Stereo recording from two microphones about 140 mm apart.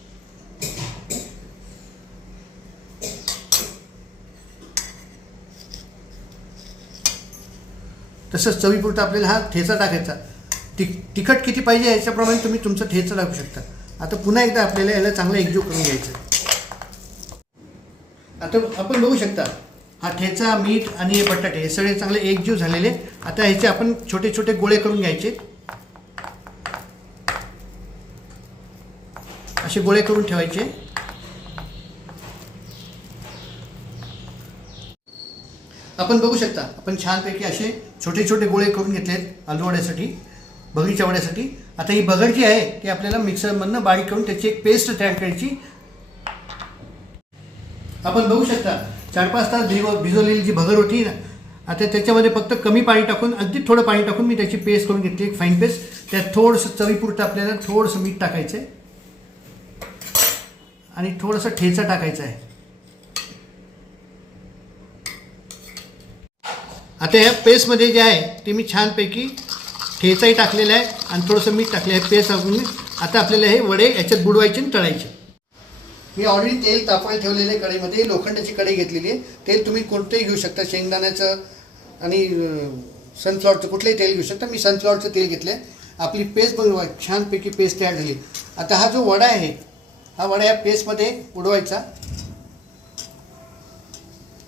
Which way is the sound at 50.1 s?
25° right (ahead or behind).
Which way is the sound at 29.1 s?
Centre (ahead or behind).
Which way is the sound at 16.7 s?
30° right (ahead or behind).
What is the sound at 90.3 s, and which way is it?
Speech, 40° right (ahead or behind).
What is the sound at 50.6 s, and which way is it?
Speech, centre (ahead or behind).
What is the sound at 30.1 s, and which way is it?
Speech, centre (ahead or behind).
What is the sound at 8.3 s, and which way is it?
Speech, 5° right (ahead or behind).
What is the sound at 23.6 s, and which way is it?
Speech, centre (ahead or behind).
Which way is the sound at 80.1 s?
65° right (ahead or behind).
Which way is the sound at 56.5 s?
20° right (ahead or behind).